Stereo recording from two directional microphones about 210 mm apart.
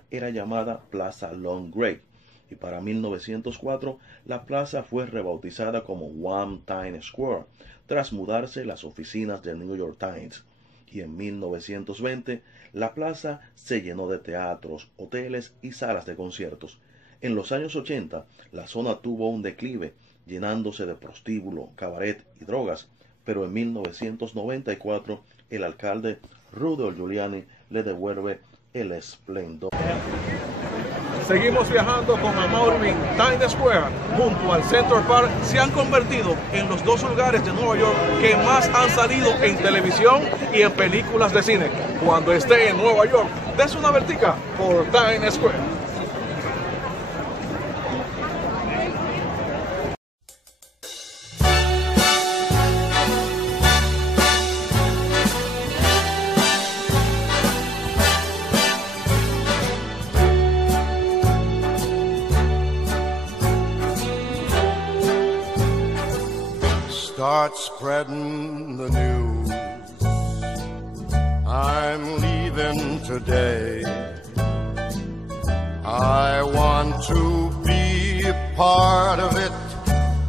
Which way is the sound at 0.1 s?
35° right (ahead or behind).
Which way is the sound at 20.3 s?
35° right (ahead or behind).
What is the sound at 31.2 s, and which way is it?
Speech, 10° right (ahead or behind).